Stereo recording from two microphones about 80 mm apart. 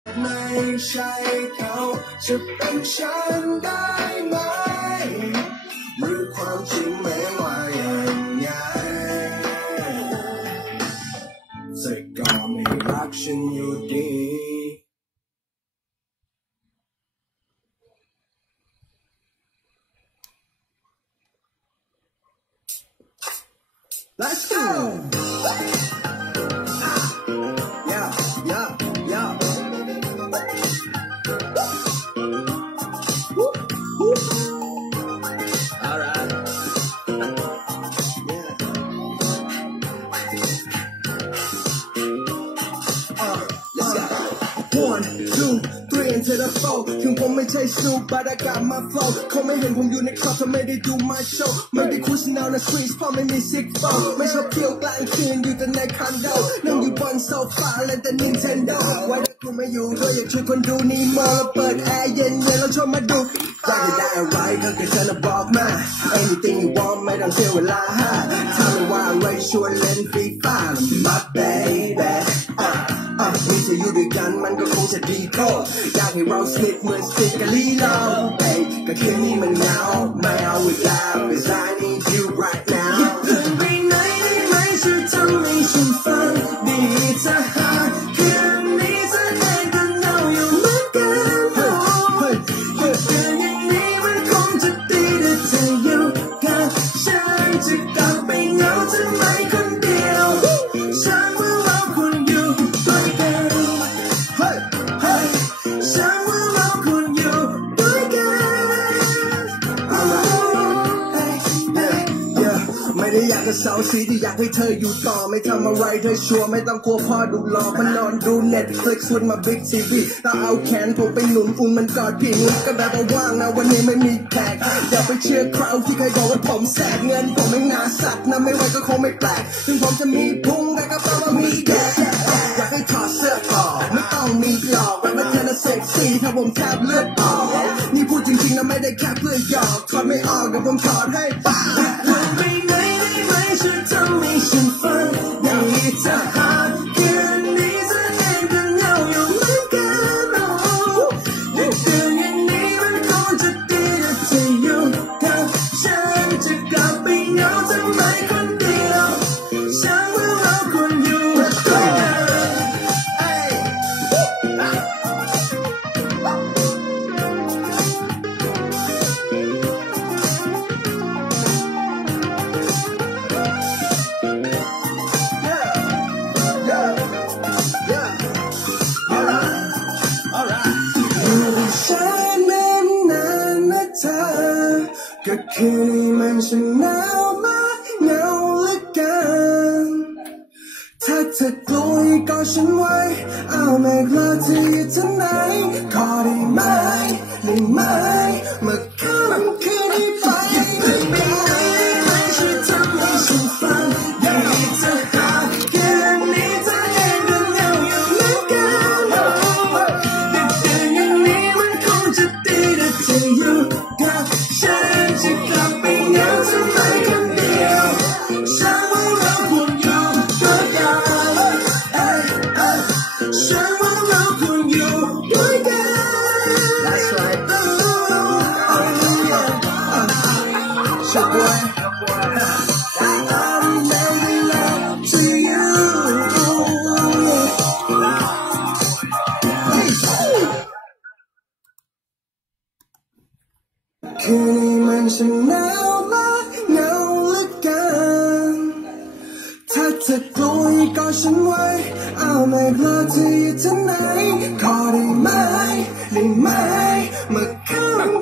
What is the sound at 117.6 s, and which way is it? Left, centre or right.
Music, right.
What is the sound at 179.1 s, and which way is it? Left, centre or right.
Music, right.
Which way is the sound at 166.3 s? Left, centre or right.
Right.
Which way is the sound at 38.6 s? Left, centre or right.
Right.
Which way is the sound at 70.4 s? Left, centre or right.
Right.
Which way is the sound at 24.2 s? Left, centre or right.
Right.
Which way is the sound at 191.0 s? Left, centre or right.
Right.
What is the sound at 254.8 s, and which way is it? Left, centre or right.
Music, right.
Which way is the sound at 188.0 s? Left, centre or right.
Right.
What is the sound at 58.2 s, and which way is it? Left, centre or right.
Music, right.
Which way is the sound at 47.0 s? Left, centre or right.
Right.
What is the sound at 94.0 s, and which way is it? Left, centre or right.
Music, right.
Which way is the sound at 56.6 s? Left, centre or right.
Right.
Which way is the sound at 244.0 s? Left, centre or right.
Right.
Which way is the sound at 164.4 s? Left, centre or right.
Right.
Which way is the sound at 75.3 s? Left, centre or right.
Right.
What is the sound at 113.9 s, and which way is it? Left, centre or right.
Music, right.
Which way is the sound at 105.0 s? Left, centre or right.
Right.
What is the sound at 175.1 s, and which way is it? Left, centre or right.
Music, right.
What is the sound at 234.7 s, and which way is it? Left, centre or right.
Music, right.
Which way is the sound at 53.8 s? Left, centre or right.
Right.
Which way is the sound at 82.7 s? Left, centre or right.
Right.